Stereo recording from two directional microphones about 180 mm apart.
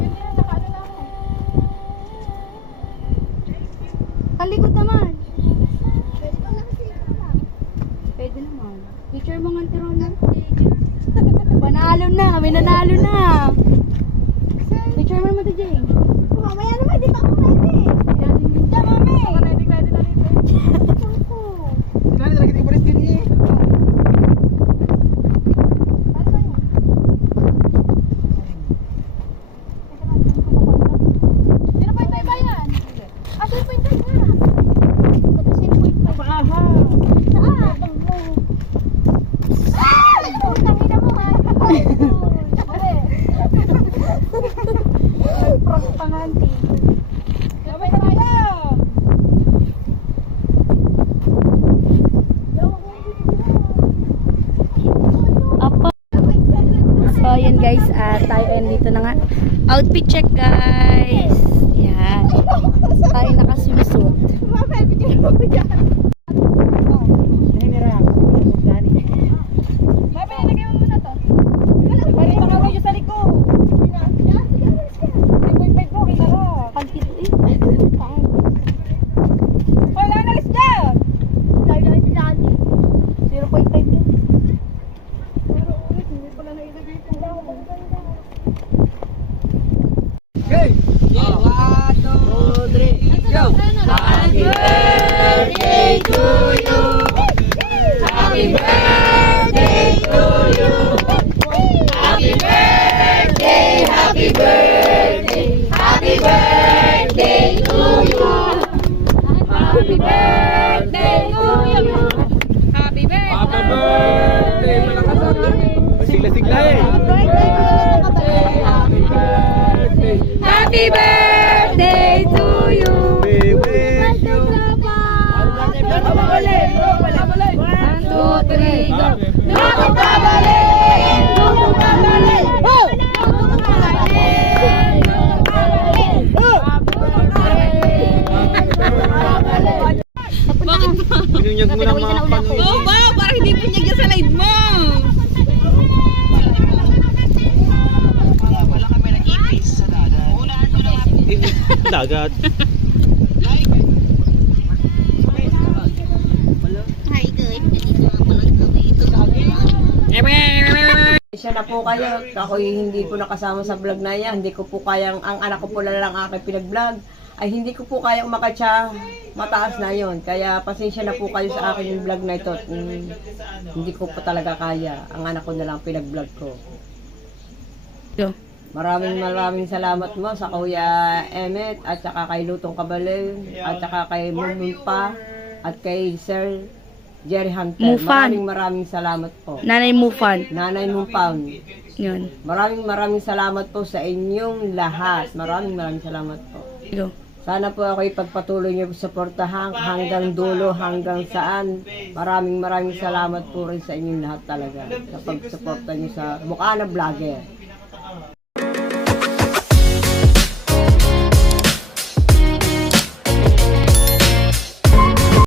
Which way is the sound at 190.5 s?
30° right (ahead or behind).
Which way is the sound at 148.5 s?
35° right (ahead or behind).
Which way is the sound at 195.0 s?
5° right (ahead or behind).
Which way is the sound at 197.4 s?
25° right (ahead or behind).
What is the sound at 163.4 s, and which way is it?
Speech, 25° right (ahead or behind).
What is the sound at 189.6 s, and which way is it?
Speech, 5° right (ahead or behind).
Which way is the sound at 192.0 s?
5° right (ahead or behind).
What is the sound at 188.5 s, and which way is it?
Speech, 25° right (ahead or behind).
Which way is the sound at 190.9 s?
10° right (ahead or behind).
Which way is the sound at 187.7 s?
5° right (ahead or behind).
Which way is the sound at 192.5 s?
25° right (ahead or behind).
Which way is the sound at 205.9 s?
25° right (ahead or behind).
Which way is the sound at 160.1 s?
55° right (ahead or behind).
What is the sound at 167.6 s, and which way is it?
Speech, 30° right (ahead or behind).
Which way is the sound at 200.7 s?
20° right (ahead or behind).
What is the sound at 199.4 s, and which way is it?
Speech, 25° right (ahead or behind).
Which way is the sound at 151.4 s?
40° right (ahead or behind).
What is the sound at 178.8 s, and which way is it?
Speech, 30° right (ahead or behind).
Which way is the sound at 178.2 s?
5° right (ahead or behind).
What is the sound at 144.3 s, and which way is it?
Child singing, 55° right (ahead or behind).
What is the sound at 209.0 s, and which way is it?
Music, centre (ahead or behind).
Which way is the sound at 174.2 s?
20° right (ahead or behind).